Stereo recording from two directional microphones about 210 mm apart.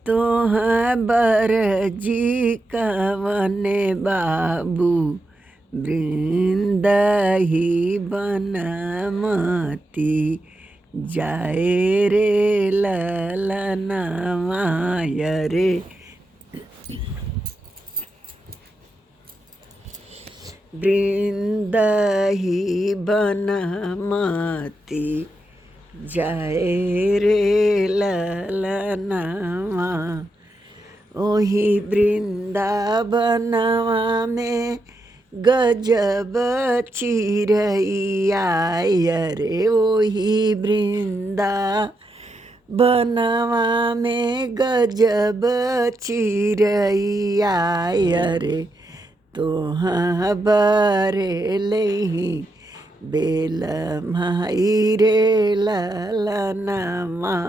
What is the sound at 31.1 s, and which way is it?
Mantra, 15° right (ahead or behind).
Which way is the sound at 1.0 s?
10° right (ahead or behind).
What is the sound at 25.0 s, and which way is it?
Mantra, 10° right (ahead or behind).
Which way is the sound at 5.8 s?
5° right (ahead or behind).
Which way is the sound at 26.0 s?
10° right (ahead or behind).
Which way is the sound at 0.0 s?
10° right (ahead or behind).